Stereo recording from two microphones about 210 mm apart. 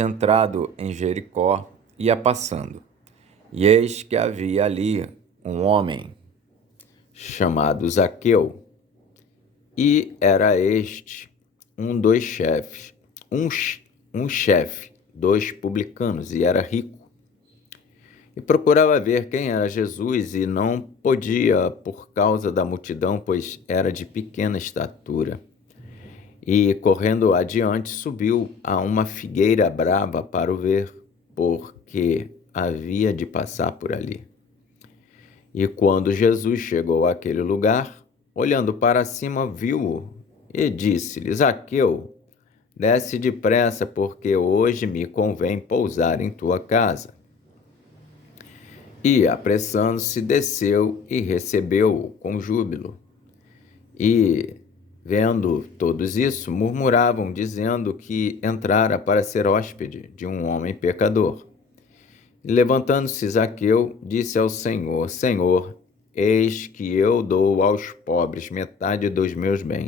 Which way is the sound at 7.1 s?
35° left (ahead or behind).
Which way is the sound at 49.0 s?
35° left (ahead or behind).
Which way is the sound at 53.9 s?
35° left (ahead or behind).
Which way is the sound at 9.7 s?
35° left (ahead or behind).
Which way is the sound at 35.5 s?
40° left (ahead or behind).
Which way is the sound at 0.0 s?
30° right (ahead or behind).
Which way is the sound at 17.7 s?
35° left (ahead or behind).